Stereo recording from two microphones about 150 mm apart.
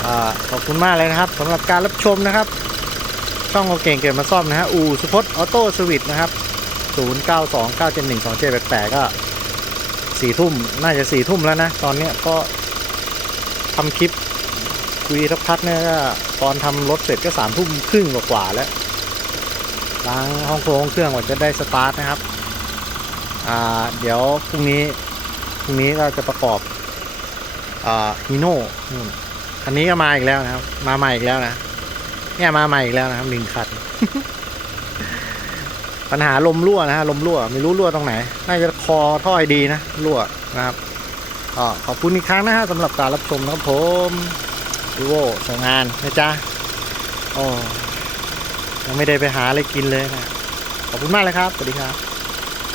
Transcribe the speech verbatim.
ขอบคุณมากเลยนะครับสำหรับการรับชมนะครับช่องโอเก่งเกิดมาซ่อมนะฮะอู่สุพจน์ออโต้สวิตนะครับศูนย์ เก้า สอง เก้า เจ็ด หนึ่ง สอง เจ็ด แปด แปดก็สี่ทุ่มน่าจะสี่ทุ่มแล้วนะตอนนี้ก็ทำคลิปคุยทักพักเนี่ยก็ตอนทำรถเสร็จก็สามทุ่มครึ่งกว่าแล้วล้างห้องโครงเครื่องว่าจะได้สตาร์ทนะครับอ่าเดี๋ยวพรุ่งนี้พรุ่งนี้ก็จะประกอบอ่าฮีโน่คันนี้ก็มาอีกแล้วนะครับมาใหม่อีกแล้วนะเนี่ยมาใหม่อีกแล้วนะครับหนึ่งคัน ปัญหาลมรั่วนะฮะลมรั่วไม่รู้รั่วตรงไหนน่าจะคอท่อไอดีนะรั่วนะครับก็ขอบคุณอีกครั้งนะฮะสำหรับการรับชมนะครับผมดูโวส่งงานนะจ๊ะโอ้ยังไม่ได้ไปหาอะไรกินเลยนะขอบคุณมากเลยครับสวัสดีครับ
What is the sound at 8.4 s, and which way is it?
Speech, 5° left (ahead or behind).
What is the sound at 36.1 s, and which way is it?
Speech, 5° left (ahead or behind).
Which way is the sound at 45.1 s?
10° right (ahead or behind).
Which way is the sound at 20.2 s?
5° left (ahead or behind).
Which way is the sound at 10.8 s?
10° left (ahead or behind).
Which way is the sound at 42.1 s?
15° left (ahead or behind).